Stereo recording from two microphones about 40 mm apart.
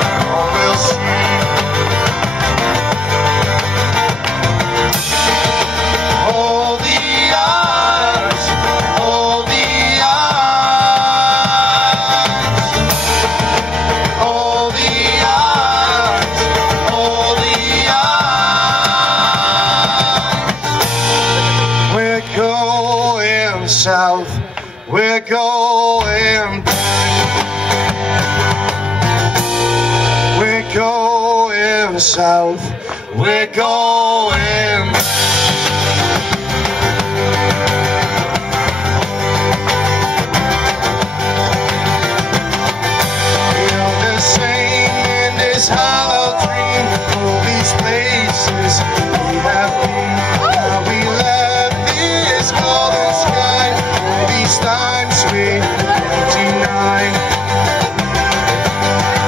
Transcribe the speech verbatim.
South, we're going back. We're going south, we're going back. We'll be singing this hollow dream, all these places we have been. Now we left this golden sky, all these times we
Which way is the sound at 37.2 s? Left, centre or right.
Centre.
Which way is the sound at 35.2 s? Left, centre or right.
Centre.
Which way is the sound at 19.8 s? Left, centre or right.
Right.